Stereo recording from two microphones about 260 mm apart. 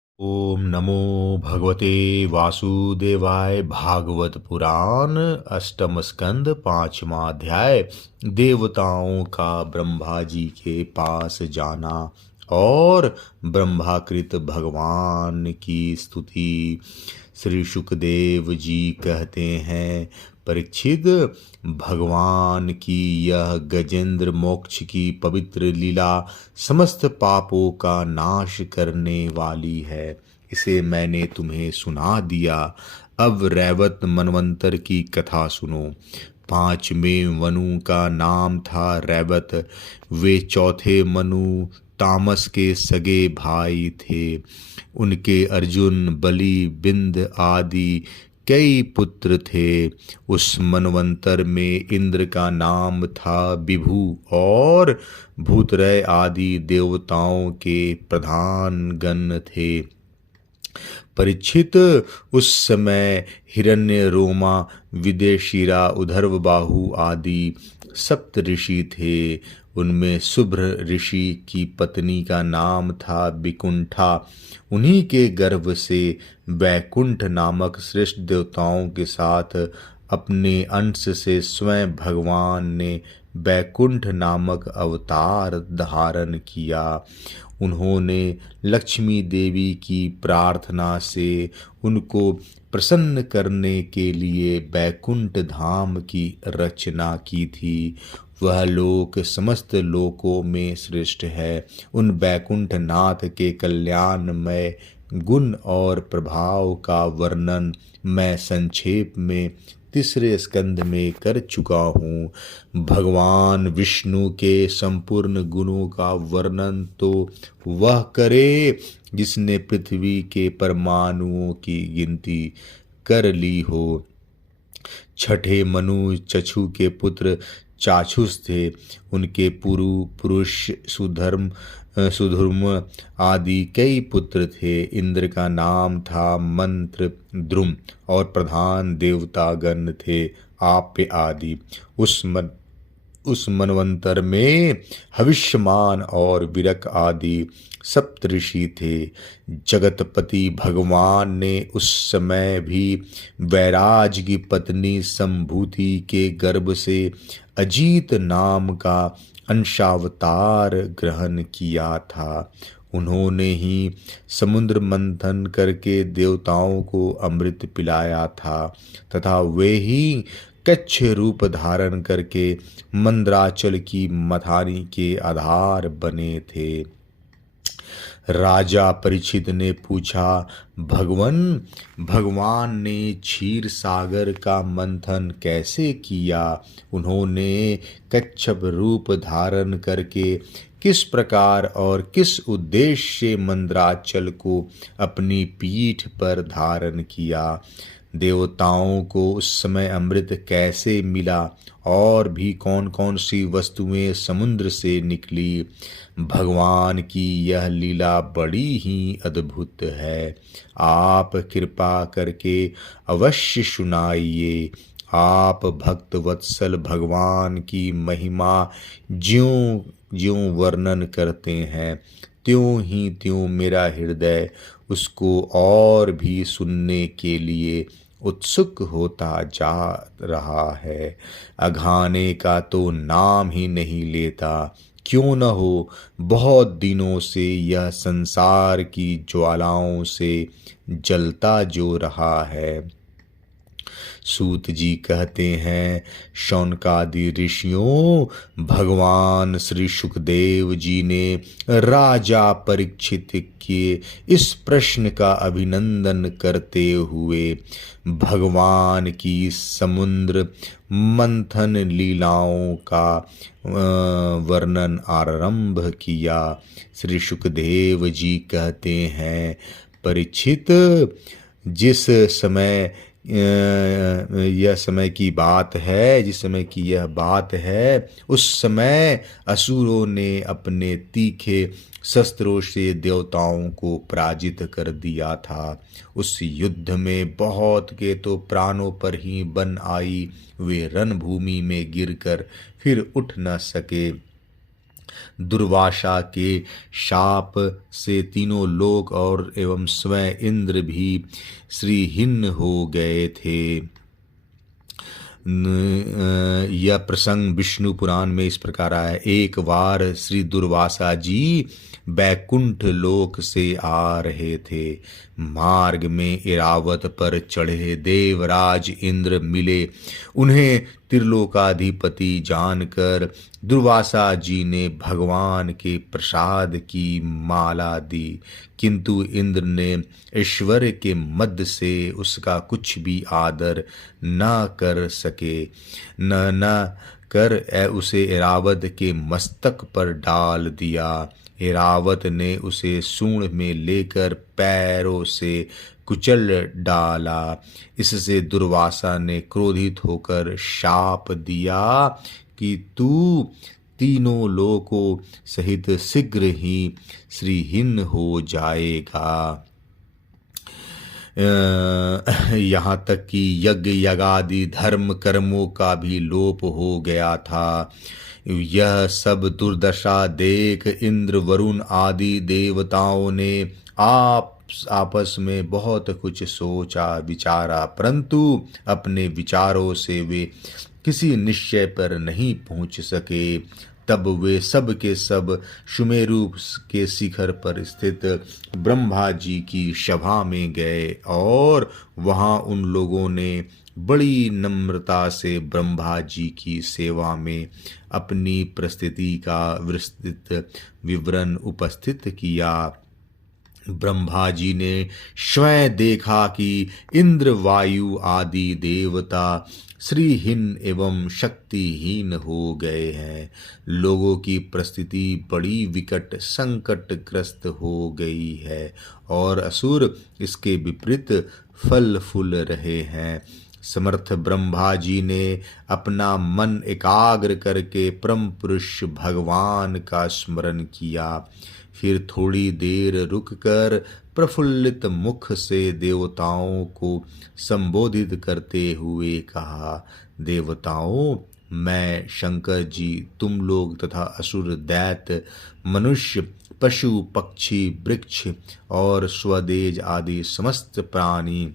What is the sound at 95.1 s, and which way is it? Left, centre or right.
Speech, left.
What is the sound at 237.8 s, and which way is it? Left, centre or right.
Speech, left.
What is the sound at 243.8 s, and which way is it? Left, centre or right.
Speech, left.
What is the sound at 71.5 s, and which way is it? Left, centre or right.
Speech, left.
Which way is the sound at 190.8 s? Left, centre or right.
Centre.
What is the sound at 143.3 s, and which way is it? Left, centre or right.
Speech, left.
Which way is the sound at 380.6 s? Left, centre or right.
Centre.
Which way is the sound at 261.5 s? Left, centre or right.
Left.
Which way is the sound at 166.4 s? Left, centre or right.
Left.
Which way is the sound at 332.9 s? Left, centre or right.
Left.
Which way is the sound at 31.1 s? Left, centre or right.
Left.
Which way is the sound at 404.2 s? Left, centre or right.
Left.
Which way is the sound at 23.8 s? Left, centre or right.
Left.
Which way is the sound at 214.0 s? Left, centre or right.
Left.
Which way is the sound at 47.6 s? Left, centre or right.
Left.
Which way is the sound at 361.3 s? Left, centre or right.
Left.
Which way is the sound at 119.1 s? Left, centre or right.
Left.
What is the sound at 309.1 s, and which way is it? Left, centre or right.
Speech, left.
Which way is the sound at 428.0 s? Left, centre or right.
Centre.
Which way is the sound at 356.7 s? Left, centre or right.
Left.